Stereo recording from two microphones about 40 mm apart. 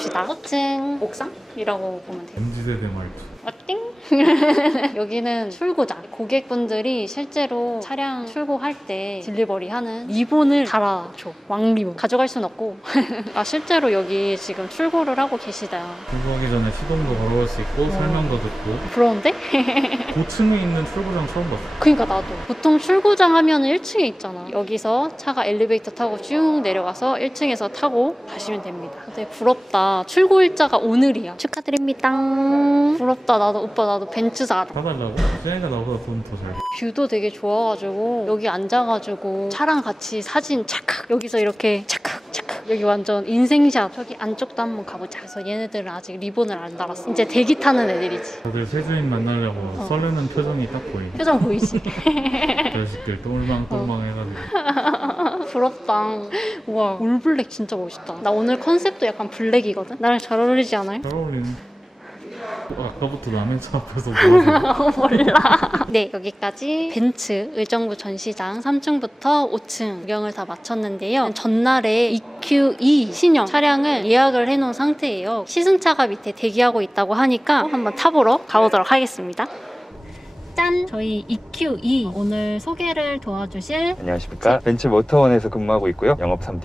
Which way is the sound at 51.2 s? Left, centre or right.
Centre.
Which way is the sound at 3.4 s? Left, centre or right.
Centre.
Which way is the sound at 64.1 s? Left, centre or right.
Centre.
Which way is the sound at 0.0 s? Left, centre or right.
Centre.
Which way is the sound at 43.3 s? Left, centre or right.
Centre.